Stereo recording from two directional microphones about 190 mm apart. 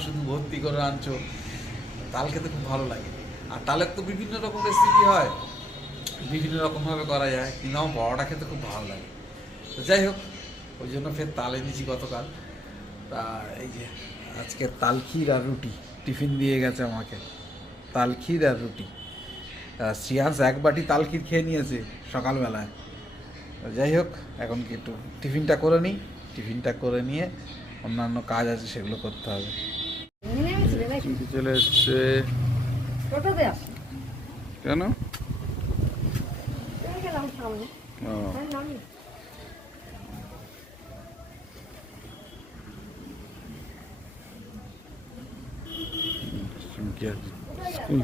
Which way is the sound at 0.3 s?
Centre (ahead or behind).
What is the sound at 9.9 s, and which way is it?
A man's voice, centre (ahead or behind).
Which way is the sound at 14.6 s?
20° left (ahead or behind).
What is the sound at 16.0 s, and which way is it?
Speech, centre (ahead or behind).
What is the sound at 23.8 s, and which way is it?
Speech, centre (ahead or behind).